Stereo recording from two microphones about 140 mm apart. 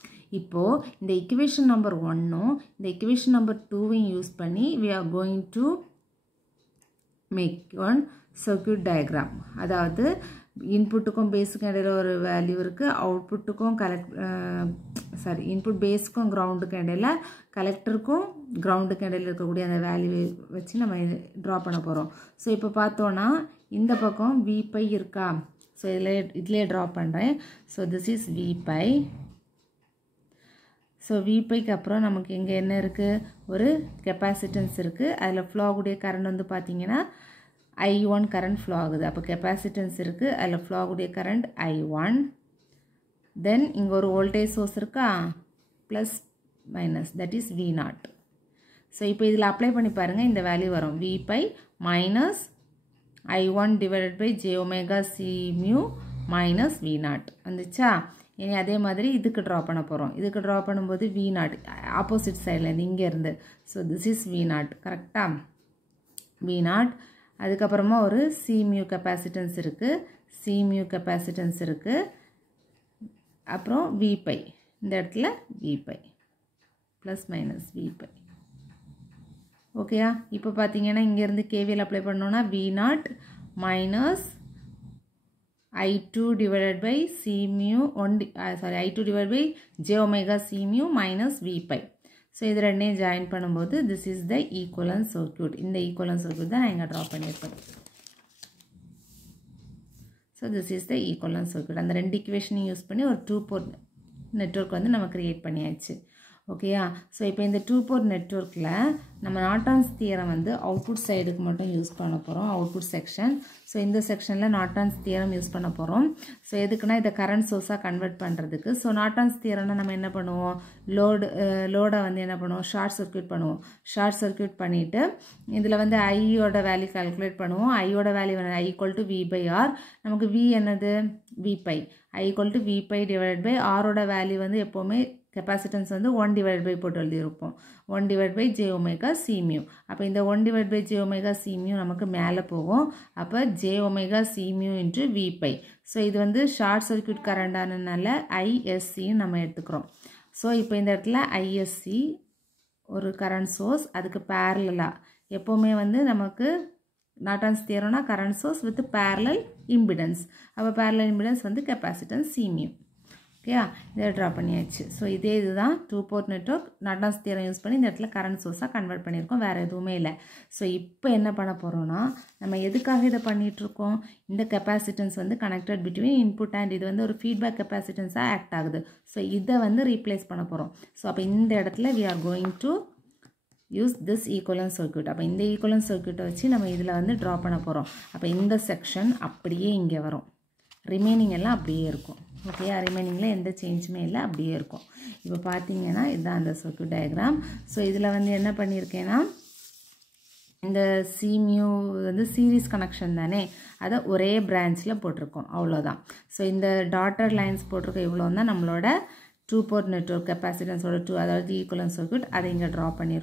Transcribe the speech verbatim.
இப்போது இந்த equation number ஒன்னும் இந்த equation number டூவையும் யூஸ் பண்ணி we are going to make one circuit diagram. அதாவது இன்புட்டுக்கும் பேஸுக்கும் இடையில ஒரு வேல்யூ இருக்குது, அவுட்புட்டுக்கும் கலெக்ட் சாரி இன்புட் பேஸுக்கும் கிரவுண்டுக்கும் இடையில கலெக்டருக்கும் கிரவுண்டுக்கும் இடையில இருக்கக்கூடிய அந்த வேல்யூ வச்சு நம்ம ட்ரா பண்ண போகிறோம். ஸோ இப்போ பார்த்தோன்னா இந்த பக்கம் V பை இருக்கா, ஸோ இதில் இதிலே ட்ரா பண்ணுறேன். So this is V by. So V bike அப்புறம் நமக்கு இங்கே என்ன இருக்குது, ஒரு கெப்பாசிட்டன்ஸ் இருக்குது. அதில் ஃப்ளோ ஆகக்கூடிய கரண்ட் வந்து பார்த்திங்கன்னா I one கரண்ட் ஃப்ளோ ஆகுது. அப்போ கெப்பாசிட்டன்ஸ் இருக்குது, அதில் ஃப்ளோ ஆகக்கூடிய கரண்ட் I one. தென் இங்கே ஒரு வோல்டேஜ் சோர்ஸ் இருக்கா, plus minus, that is V not. So இப்போ இதில் அப்ளை பண்ணி பாருங்கள், இந்த வேல்யூ வரும் V by minus I one divided by j omega c mu minus V not வந்துச்சா. இனி அதே மாதிரி இதுக்கு ட்ரா பண்ண போகிறோம். இதுக்கு ட்ரா பண்ணும்போது V நாட் ஆப்போசிட் சைட்லேருந்து இங்கே இருந்து, so this is V not கரெக்டாக, V நாட். அதுக்கப்புறமா ஒரு C mu கெப்பாசிட்டன்ஸ் இருக்குது, C mu கெப்பாசிட்டன்ஸ் இருக்குது. அப்புறம் V பை, இந்த இடத்துல V pi plus minus V by. ஓகேயா, இப்போ பார்த்தீங்கன்னா இங்கேருந்து கேவிஎல் அப்ளை பண்ணோன்னா V naught minus I two divided by C mu one uh, sorry I two divided by j omega c mu minus V pi. So இது ரெண்டையும் join பண்ணும்போது this is the equivalent circuit. இந்த equivalent circuit தான் நான் இங்கே draw பண்ணியிருப்பேன். So this is the equivalent circuit. அந்த ரெண்டு ஈக்குவேஷனையும் யூஸ் பண்ணி ஒரு டூ போர்ட் நெட்வொர்க் வந்து நம்ம க்ரியேட் பண்ணியாச்சு. ஓகேயா, ஸோ இப்போ இந்த டூ போர்ட் நெட்வொர்க்கில் நம்ம நார்டான்ஸ் தியரம் வந்து அவுட்புட் சைடுக்கு மட்டும் யூஸ் பண்ண போகிறோம், அவுட்புட் செக்ஷன். ஸோ இந்த செக்ஷனில் நார்டான்ஸ் தியரம் யூஸ் பண்ண போகிறோம். ஸோ எதுக்குன்னா இதை கரண்ட் சோர்ஸாக கன்வெர்ட் பண்ணுறதுக்கு. ஸோ நார்டான்ஸ் தியரம்னா நம்ம என்ன பண்ணுவோம், லோடு லோடை வந்து என்ன பண்ணுவோம், ஷார்ட் சர்க்யூட் பண்ணுவோம். ஷார்ட் சர்க்யூட் பண்ணிவிட்டு இதில் வந்து ஐயோட வேல்யூ கால்குலேட் பண்ணுவோம். ஐயோட வேல்யூ வந்து I equal to we by R. நமக்கு வி என்னது, we by. I equal to we by divide by ஆரோட வேல்யூ வந்து எப்போவுமே கெப்பாசிட்டன்ஸ் வந்து ஒன் டிவைட் பை போட்டு எழுதியிருப்போம், one divide by J omega C mu. அப்போ இந்த one divide by J omega C mu நமக்கு மேலே போகும். அப்போ J omega C mu into we by. So இது வந்து ஷார்ட் சர்க்யூட் கரண்டானதுனால ஐஎஸ்சின்னு நம்ம எடுத்துக்கிறோம். ஸோ இப்போ இந்த இடத்துல ஐஎஸ்சி ஒரு கரண்ட் சோர்ஸ், அதுக்கு பேரலாக எப்போவுமே வந்து நமக்கு Norton's தியரம்னா current source with parallel impedance. அப்போ பேரலல் இம்பிடன்ஸ் வந்து கெப்பாசிட்டன்ஸ் சி மியூ. ஓகேயா, இதை ட்ரா பண்ணியாச்சு. ஸோ இதே இதுதான் two port network. Norton's theorem use பண்ணி இந்த இடத்துல கரண்ட் சோர்ஸாக கன்வெர்ட் பண்ணியிருக்கோம், வேறு எதுவுமே இல்லை. ஸோ இப்போ என்ன பண்ண போகிறோன்னா, நம்ம எதுக்காக இதை பண்ணிகிட்ருக்கோம், இந்த கெப்பாசிட்டன்ஸ் வந்து கனெக்டட் பிட்வீன் இன்புட் அண்ட் இது வந்து ஒரு ஃபீட்பேக் கெப்பாசிட்டன்ஸாக ஆக்ட் ஆகுது. ஸோ இதை வந்து ரீப்ளேஸ் பண்ண போகிறோம். ஸோ அப்போ இந்த இடத்துல we are going to use this equivalent circuit. அப்போ இந்த ஈக்குவலன்ட் சர்க்யூட்டை வச்சு நம்ம இதில் வந்து ட்ரா பண்ண போகிறோம். அப்போ இந்த செக்ஷன் அப்படியே இங்கே வரும், ரிமைனிங் எல்லாம் அப்படியே இருக்கும். ஓகேயா, ரிமைனிங்கில் எந்த சேஞ்சுமே இல்லை, அப்படியே இருக்கும். இப்போ பார்த்தீங்கன்னா இதுதான் அந்த சர்க்யூட் டயக்ராம். ஸோ இதில் வந்து என்ன பண்ணியிருக்கேன்னா, இந்த சி மியூ வந்து சீரீஸ் கனெக்ஷன் தானே, அதை ஒரே பிரான்ச்சில் போட்டிருக்கோம், அவ்வளோதான். ஸோ இந்த டாட்டர் லைன்ஸ் போட்டிருக்க இவ்வளோ தான் நம்மளோட டூ போர்ட் நெட்வொர்க் கெப்பாசிட்டன்ஸோட டூ, அதாவது ஈக்குவலன்ட் சர்க்யூட். அதை இங்கே ட்ரா பண்ணியிருக்கோம்.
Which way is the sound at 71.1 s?
10° left (ahead or behind).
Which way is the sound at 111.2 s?
45° left (ahead or behind).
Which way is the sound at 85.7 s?
10° left (ahead or behind).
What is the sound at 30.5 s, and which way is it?
A woman's voice, 10° left (ahead or behind).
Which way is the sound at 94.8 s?
10° left (ahead or behind).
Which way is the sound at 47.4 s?
10° left (ahead or behind).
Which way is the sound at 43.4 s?
10° left (ahead or behind).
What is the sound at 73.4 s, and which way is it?
Speech, 15° left (ahead or behind).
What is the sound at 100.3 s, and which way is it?
Speech, 10° left (ahead or behind).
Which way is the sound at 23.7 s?
15° left (ahead or behind).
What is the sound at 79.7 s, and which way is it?
Speech, 10° left (ahead or behind).